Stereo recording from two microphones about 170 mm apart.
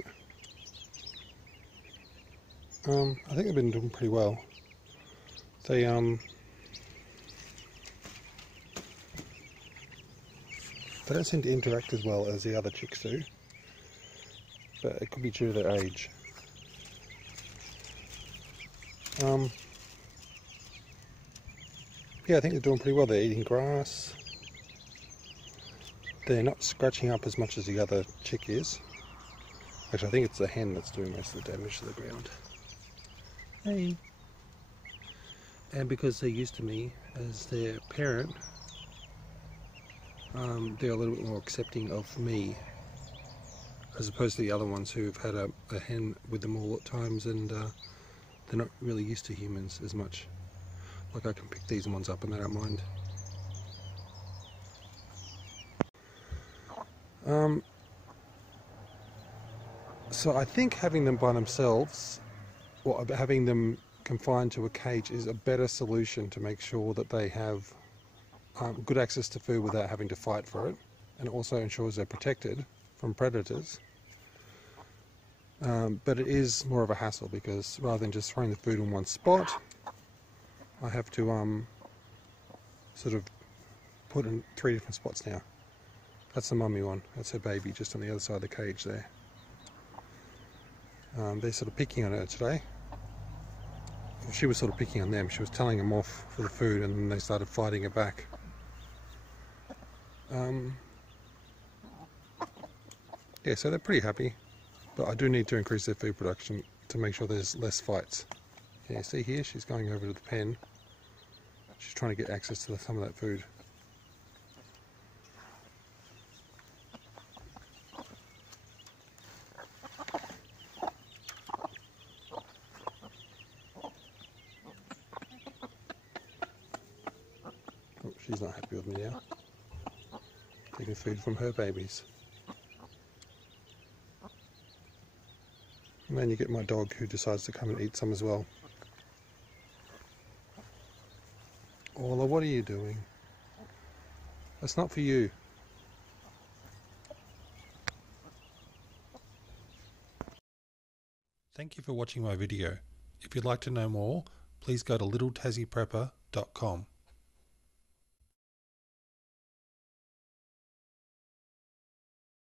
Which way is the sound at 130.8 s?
Centre (ahead or behind).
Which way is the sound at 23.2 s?
5° left (ahead or behind).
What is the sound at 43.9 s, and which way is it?
Speech, 5° left (ahead or behind).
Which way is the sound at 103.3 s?
Centre (ahead or behind).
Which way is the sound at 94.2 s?
5° left (ahead or behind).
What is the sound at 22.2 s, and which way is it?
Speech, centre (ahead or behind).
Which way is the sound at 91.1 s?
Centre (ahead or behind).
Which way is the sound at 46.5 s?
5° left (ahead or behind).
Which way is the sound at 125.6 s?
30° left (ahead or behind).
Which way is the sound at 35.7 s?
5° right (ahead or behind).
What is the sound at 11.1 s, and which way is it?
Speech, 20° right (ahead or behind).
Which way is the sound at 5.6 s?
Centre (ahead or behind).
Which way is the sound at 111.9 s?
5° left (ahead or behind).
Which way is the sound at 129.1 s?
15° left (ahead or behind).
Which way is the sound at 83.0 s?
Centre (ahead or behind).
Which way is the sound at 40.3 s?
5° right (ahead or behind).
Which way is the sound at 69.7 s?
5° left (ahead or behind).